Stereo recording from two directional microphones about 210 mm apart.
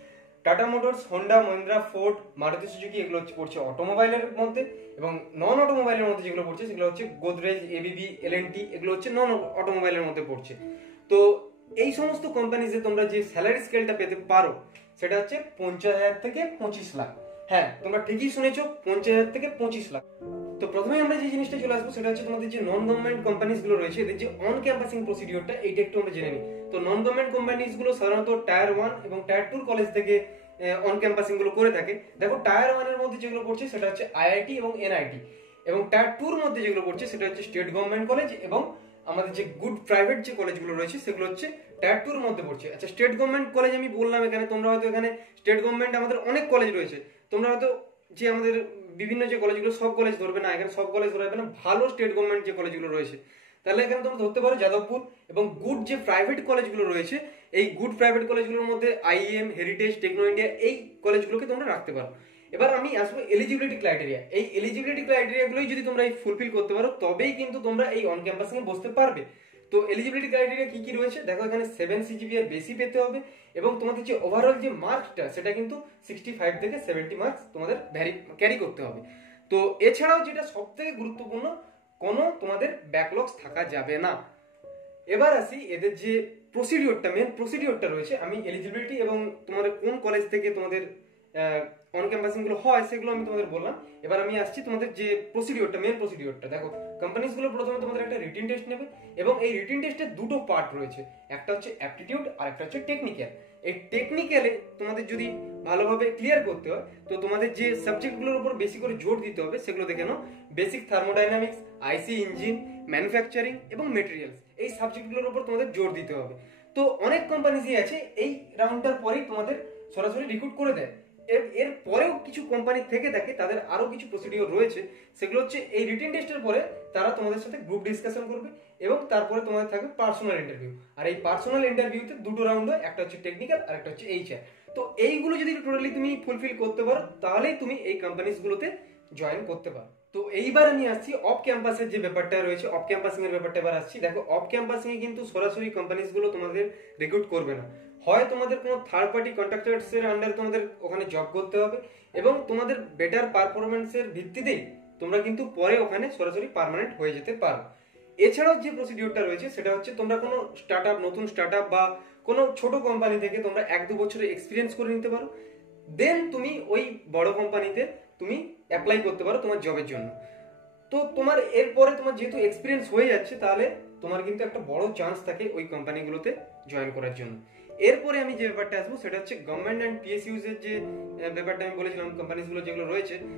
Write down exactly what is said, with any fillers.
Tata motors, Honda, Mahindra, Ford, Maruti Suzuki এগুলো হচ্ছে পড়ছে অটোমোবাইলের মধ্যে, এবং নন অটোমোবাইলের মধ্যে যেগুলো পড়ছে সেগুলো হচ্ছে গোদরেজ, এবিবি, এল এন্ড টি, এগুলো হচ্ছে নন অটোমোবাইলের মধ্যে পড়ছে। তো এই সমস্ত কোম্পানিজে তোমরা যে স্যালারি স্কেলটা পেতে পারো সেটা হচ্ছে পঞ্চাশ হাজার থেকে পঁচিশ লাখ। হ্যাঁ, তোমরা ঠিকই শুনেছো, পঞ্চাশ হাজার থেকে পঁচিশ লাখ। তো প্রথমে আমরা যে জিনিসটা চলে আসবো সেটা হচ্ছে তোমাদের যে নন গভর্নমেন্ট কোম্পানিজ গুলো রয়েছে এদের যে অন ক্যাম্পাসিং প্রসিডিওরটা, এইটা একটু আমরা জেনে নিই। তো নন গভর্নমেন্ট কোম্পানিজ গুলো সাধারণত টায়ার ওয়ান এবং টায়ার টু কলেজ থেকে অন ক্যাম্পাসিং গুলো করে থাকে। দেখো, টায়ার ওয়ান এর মধ্যে যেগুলো পড়ছে সেটা হচ্ছে আইআইটি এবং এনআইটি, এবং টায়ার টুর মধ্যে যেগুলো পড়ছে সেটা হচ্ছে স্টেট গভর্নমেন্ট কলেজ, এবং আমাদের যে গুড প্রাইভেট যে কলেজগুলো রয়েছে সেগুলো হচ্ছে টায়ার টুর মধ্যে পড়ছে। আচ্ছা, স্টেট গভর্নমেন্ট কলেজ আমি বললাম এখানে, তোমরা হয়তো এখানে স্টেট গভর্নমেন্ট আমাদের অনেক কলেজ রয়েছে, তোমরা হয়তো যে আমাদের বিভিন্ন যে কলেজগুলো সব কলেজ ধরবে না, এখানে সব কলেজ ধরবে না, ভালো স্টেট গভর্নমেন্ট যে কলেজগুলো রয়েছে তাহলে এখানে তোমরা ধরতে পারো যাদবপুর, এবং গুড যে প্রাইভেট কলেজগুলো রয়েছে এই গুড প্রাইভেট কলেজগুলোর মধ্যে আইএম, হেরিটেজ, টেকনো ইন্ডিয়া, এই কলেজগুলোকে তোমরা রাখতে পারো। এবার আমি আসবো এলিজিবিলিটি ক্রাইটেরিয়া। এই এলিজিবিলিটি ক্রাইটেরিয়াগুলোই যদি তোমরা এই ফুলফিল করতে পারো তবেই কিন্তু তোমরা এই অন ক্যাম্পাসিং এ বসতে পারবে। তো এলিজিবিলিটি ক্রাইটেরিয়া কি কি রয়েছে দেখো, এখানে সেভেন সিজিপিএ বেশি পেতে হবে, এবং তোমাদের যে ওভারঅল যে মার্কসটা সেটা কিন্তু সিক্সটি ফাইভ থেকে সেভেন্টি মার্কস তোমাদের ভ্যারি ক্যারি করতে হবে। তো এছাড়াও যেটা সব থেকে গুরুত্বপূর্ণ, কোনো তোমাদের ব্যাকলগস থাকা যাবে না। এবার আসি এদের যে প্রসিডিওরটা, মেন প্রসিডিওরটা রয়েছে, আমি এলিজিবিলিটি এবং তোমাদের কোন কলেজ থেকে তোমাদের অন ক্যাম্পাসিং গুলো হয় সেগুলো আমি তোমাদের বললাম। এবার আমি আসছি তোমাদের যে প্রসিডিওরটা, মেন প্রসিডিওরটা। দেখো, কোম্পানিজ গুলো প্রথমে তোমাদের একটা রিটেন টেস্ট নেবে, এবং এই রিটেন টেস্টের দুটো পার্ট রয়েছে, একটা হচ্ছে অ্যাপটিটিউড আর একটা হচ্ছে টেকনিক্যাল। এই টেকনিক্যালে তোমাদের যদি ভালোভাবে ক্লিয়ার করতে হয় তো তোমাদের যে সাবজেক্টগুলোর উপর বেশি করে জোর দিতে হবে সেগুলো দেখে নাও। বেসিক থার্মোডাইনামিক্স, আইসি ইঞ্জিন, ম্যানুফ্যাকচারিং এবং মেটেরিয়ালস, এই সাবজেক্টগুলোর উপর তোমাদের জোর দিতে হবে। তো অনেক কোম্পানিজই আছে এই রাউন্ডটার পরেই তোমাদের সরাসরি রিক্রুট করে দেয়। এর এর পরেও কিছু কোম্পানি থেকে থাকে তাদের আরো কিছু প্রসিডিওর রয়েছে, সেগুলো হচ্ছে এই রিটেন টেস্টের পরে তারা তোমাদের সাথে গ্রুপ ডিসকাশন করবে, এবং তারপরে তোমাদের থাকবে পার্সোনাল ইন্টারভিউ। আর এই পার্সোনাল ইন্টারভিউতে দুটো রাউন্ড হয়, একটা হচ্ছে টেকনিক্যাল আর একটা হচ্ছে এইচআর। তো এইগুলো যদি টোটালি তুমি ফুলফিল করতে পারো তাহলেই তুমি এই কোম্পানিজগুলোতে জয়েন করতে পারো। তো এইবার আমি আসছি অফ ক্যাম্পাসের যে ব্যাপারটা রয়েছে, অফ ক্যাম্পাসিং এর ব্যাপারটা এবার আসছি। দেখো, অফ ক্যাম্পাসিং এ কিন্তু সরাসরি কোম্পানিজগুলো তোমাদের রিক্রুট করবে না, হয় তোমাদের কোনো থার্ড পার্টি কন্ট্রাক্টরস এর আন্ডারে তোমাদের ওখানে জব করতে হবে, এবং তোমাদের বেটার পারফরমেন্সের ভিত্তিতেই তোমরা কিন্তু পরে ওখানে সরাসরি পার্মানেন্ট হয়ে যেতে পারো। এছাড়াও যে প্রসিডিওরটা রয়েছে সেটা হচ্ছে তোমরা কোনো স্টার্টআপ, নতুন স্টার্টআপ বা কোনো ছোট কোম্পানি থেকে তোমরা এক দু বছরের এক্সপিরিয়েন্স করে নিতে পারো, দেন তুমি ওই বড় কোম্পানিতে তুমি অ্যাপ্লাই করতে পারো তোমার জবের জন্য। তো তোমার এরপরে তোমার যেহেতু এক্সপিরিয়েন্স হয়ে যাচ্ছে তাহলে তোমার কিন্তু একটা বড় চান্স থাকে ওই কোম্পানিগুলোতে জয়েন করার জন্য। এরপরে আমি যে ব্যাপারটা আসবো সেটা হচ্ছে গভর্নমেন্ট অ্যান্ড পিএসইউজ এর যে ব্যাপারটা আমি বলেছিলাম, কোম্পানিজগুলো যেগুলো রয়েছে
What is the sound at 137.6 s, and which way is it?
Speech, 50° right (ahead or behind).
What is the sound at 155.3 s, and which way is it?
Speech, 50° right (ahead or behind).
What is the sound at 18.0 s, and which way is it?
Speech, 45° right (ahead or behind).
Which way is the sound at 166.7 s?
55° right (ahead or behind).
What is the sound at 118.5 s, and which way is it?
Speech, 35° right (ahead or behind).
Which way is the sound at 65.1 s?
50° right (ahead or behind).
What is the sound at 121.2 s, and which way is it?
Speech, 50° right (ahead or behind).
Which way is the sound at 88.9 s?
50° right (ahead or behind).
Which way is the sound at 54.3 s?
45° right (ahead or behind).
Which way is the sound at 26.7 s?
50° right (ahead or behind).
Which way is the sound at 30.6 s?
50° right (ahead or behind).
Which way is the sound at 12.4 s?
50° right (ahead or behind).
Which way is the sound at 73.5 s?
45° right (ahead or behind).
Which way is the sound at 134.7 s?
50° right (ahead or behind).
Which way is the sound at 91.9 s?
50° right (ahead or behind).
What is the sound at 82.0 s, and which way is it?
Speech, 45° right (ahead or behind).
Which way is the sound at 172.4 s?
50° right (ahead or behind).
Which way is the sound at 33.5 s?
45° right (ahead or behind).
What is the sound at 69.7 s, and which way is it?
Speech, 50° right (ahead or behind).